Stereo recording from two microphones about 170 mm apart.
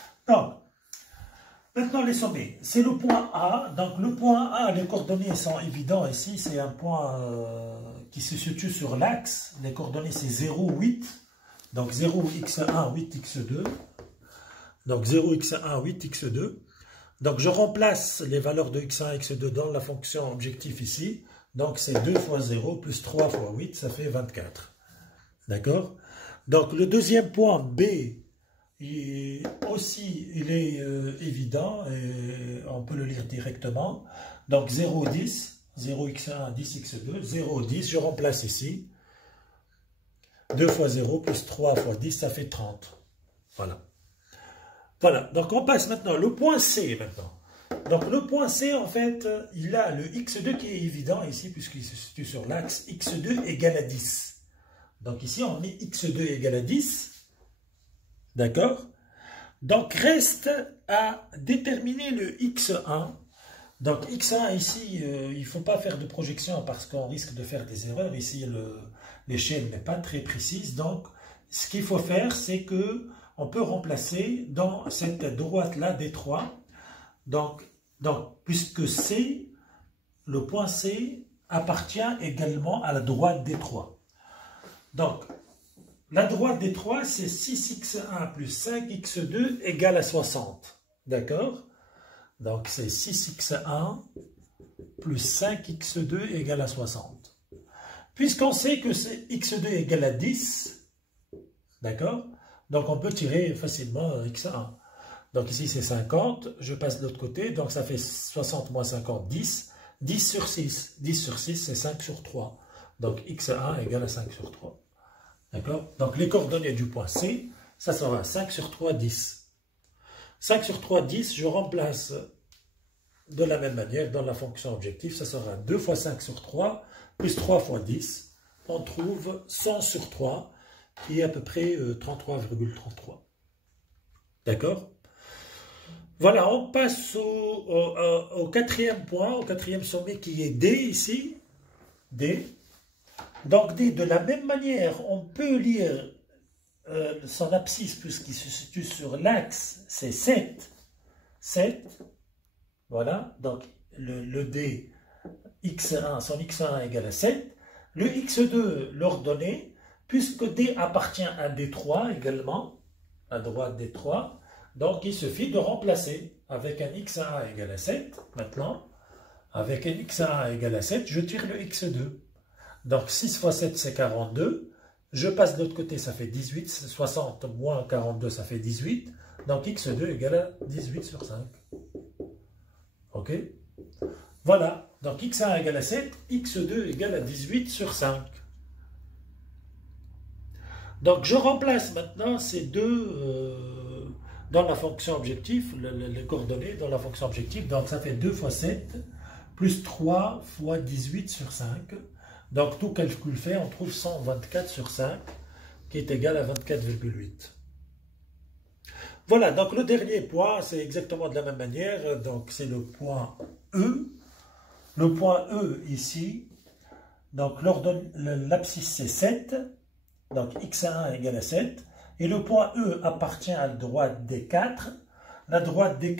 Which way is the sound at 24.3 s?
70° left (ahead or behind).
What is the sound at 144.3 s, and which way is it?
Speech, 50° left (ahead or behind).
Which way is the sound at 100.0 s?
60° left (ahead or behind).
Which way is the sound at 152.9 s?
35° left (ahead or behind).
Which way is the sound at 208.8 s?
60° left (ahead or behind).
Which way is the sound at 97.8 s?
55° left (ahead or behind).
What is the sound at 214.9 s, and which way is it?
Speech, 35° left (ahead or behind).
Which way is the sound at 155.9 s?
40° left (ahead or behind).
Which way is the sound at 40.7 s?
65° left (ahead or behind).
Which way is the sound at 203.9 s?
45° left (ahead or behind).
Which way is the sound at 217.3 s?
35° left (ahead or behind).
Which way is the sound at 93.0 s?
25° left (ahead or behind).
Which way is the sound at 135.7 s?
60° left (ahead or behind).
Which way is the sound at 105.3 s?
55° left (ahead or behind).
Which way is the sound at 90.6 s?
55° left (ahead or behind).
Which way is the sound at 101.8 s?
60° left (ahead or behind).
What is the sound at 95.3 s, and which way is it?
Speech, 45° left (ahead or behind).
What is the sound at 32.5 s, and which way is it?
Speech, 60° left (ahead or behind).